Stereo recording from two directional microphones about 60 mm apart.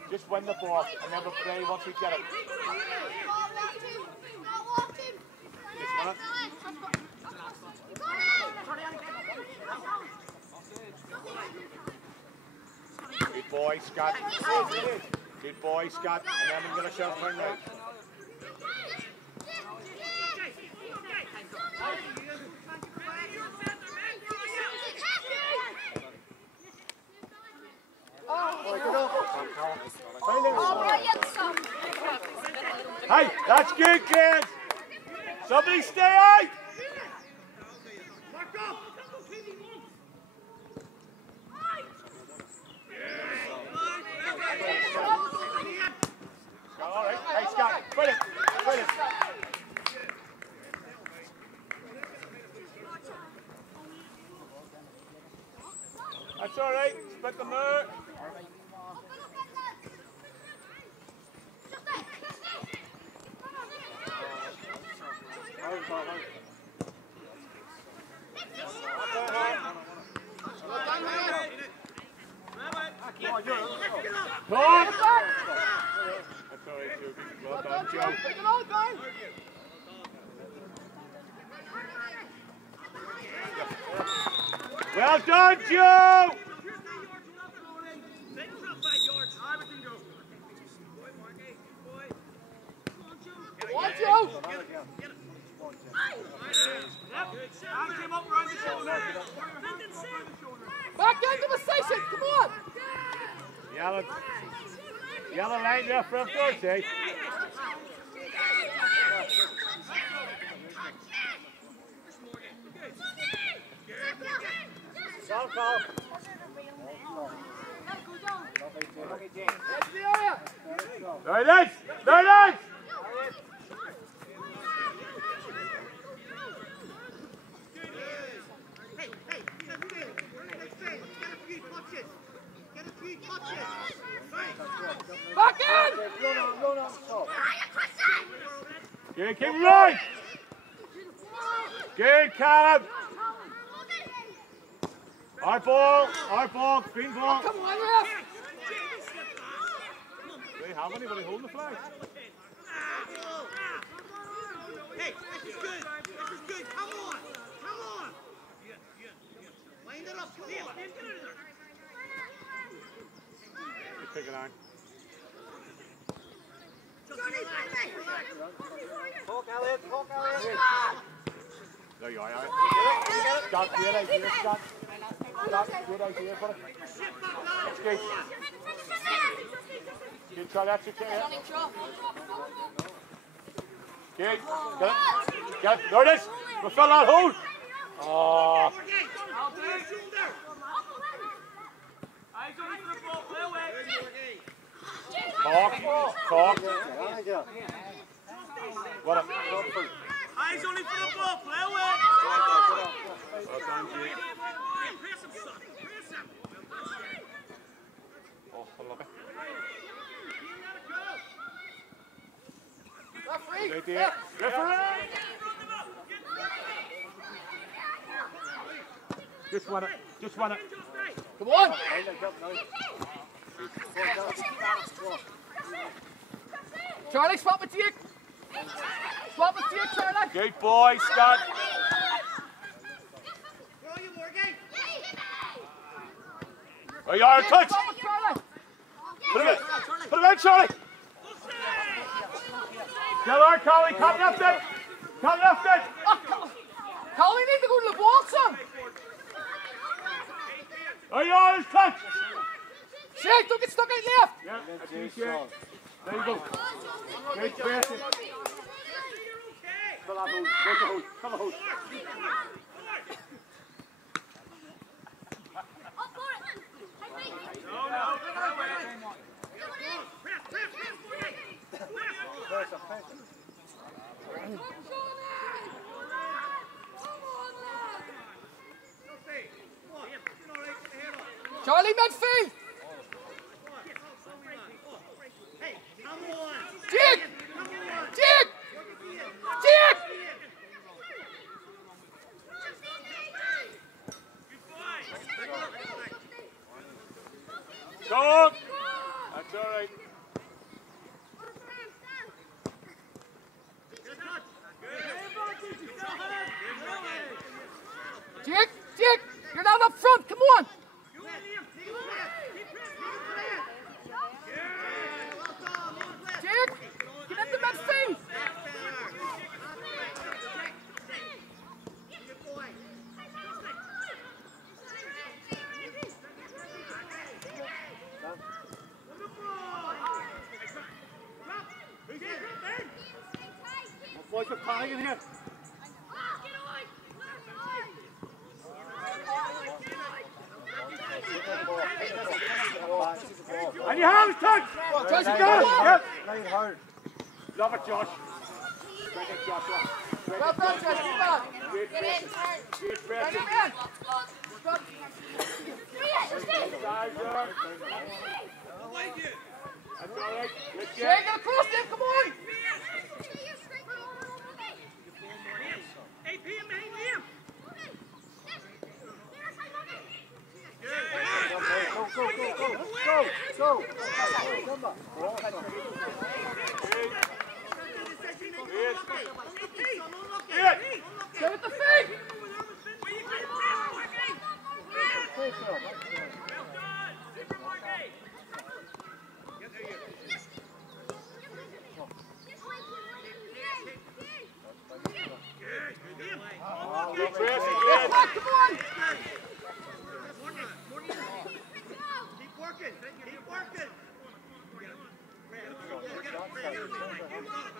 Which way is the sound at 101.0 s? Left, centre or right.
Right.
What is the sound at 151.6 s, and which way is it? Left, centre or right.
Speech, centre.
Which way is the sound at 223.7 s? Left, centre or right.
Right.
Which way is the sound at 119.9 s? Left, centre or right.
Centre.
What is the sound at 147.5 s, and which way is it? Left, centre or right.
Speech, right.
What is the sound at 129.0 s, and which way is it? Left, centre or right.
Run, centre.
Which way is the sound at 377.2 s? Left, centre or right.
Right.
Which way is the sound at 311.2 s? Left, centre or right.
Left.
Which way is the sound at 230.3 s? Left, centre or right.
Left.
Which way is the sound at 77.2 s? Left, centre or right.
Right.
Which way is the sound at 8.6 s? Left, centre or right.
Centre.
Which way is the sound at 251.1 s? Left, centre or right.
Centre.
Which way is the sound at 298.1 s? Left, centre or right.
Left.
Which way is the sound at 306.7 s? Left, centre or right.
Centre.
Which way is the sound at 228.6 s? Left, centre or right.
Centre.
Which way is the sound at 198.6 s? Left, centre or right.
Right.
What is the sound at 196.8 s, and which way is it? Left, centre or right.
Chop, left.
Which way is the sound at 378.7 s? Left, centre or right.
Left.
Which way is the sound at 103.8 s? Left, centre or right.
Right.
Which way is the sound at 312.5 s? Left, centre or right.
Left.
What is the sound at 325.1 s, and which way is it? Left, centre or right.
Cat, centre.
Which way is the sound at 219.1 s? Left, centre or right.
Centre.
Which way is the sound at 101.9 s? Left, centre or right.
Right.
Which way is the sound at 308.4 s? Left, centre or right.
Right.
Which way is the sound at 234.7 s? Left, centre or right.
Centre.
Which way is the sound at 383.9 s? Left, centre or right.
Left.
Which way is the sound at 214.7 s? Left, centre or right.
Right.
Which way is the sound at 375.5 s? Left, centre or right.
Left.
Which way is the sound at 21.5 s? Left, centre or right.
Centre.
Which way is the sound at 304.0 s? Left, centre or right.
Centre.